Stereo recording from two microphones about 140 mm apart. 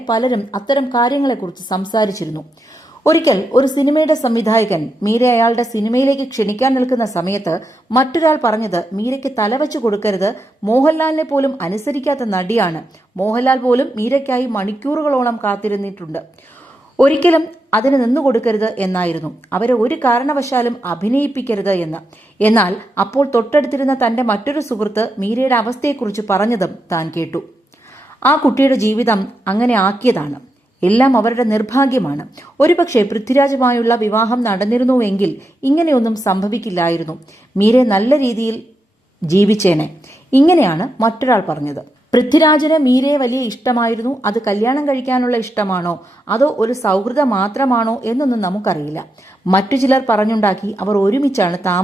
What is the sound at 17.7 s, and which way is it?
A woman's voice, 15° left (ahead or behind).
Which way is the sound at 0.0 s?
30° left (ahead or behind).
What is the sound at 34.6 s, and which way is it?
A woman's voice, 15° left (ahead or behind).